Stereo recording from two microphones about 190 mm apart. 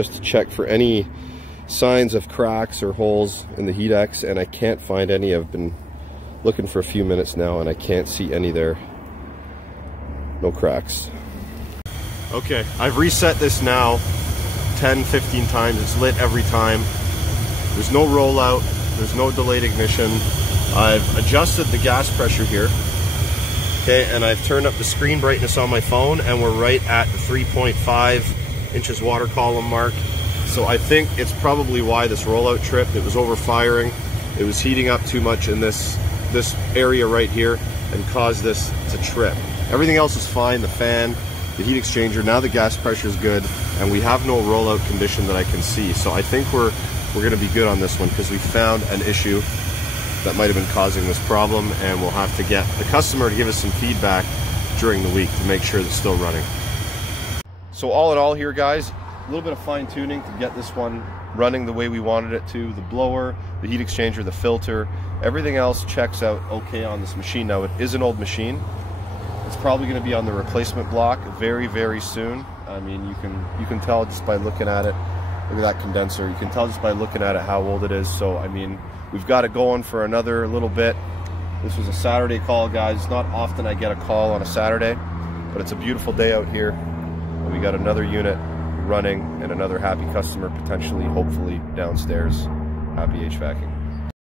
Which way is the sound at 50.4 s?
15° left (ahead or behind).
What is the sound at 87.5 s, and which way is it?
Speech, 10° right (ahead or behind).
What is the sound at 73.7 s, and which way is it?
Speech, 10° right (ahead or behind).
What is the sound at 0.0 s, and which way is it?
Speech, 10° right (ahead or behind).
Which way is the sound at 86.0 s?
15° left (ahead or behind).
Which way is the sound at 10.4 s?
10° right (ahead or behind).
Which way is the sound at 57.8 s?
5° right (ahead or behind).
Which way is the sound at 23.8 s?
10° left (ahead or behind).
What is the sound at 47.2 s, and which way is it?
Speech, 10° left (ahead or behind).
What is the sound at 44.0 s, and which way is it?
Speech, 5° left (ahead or behind).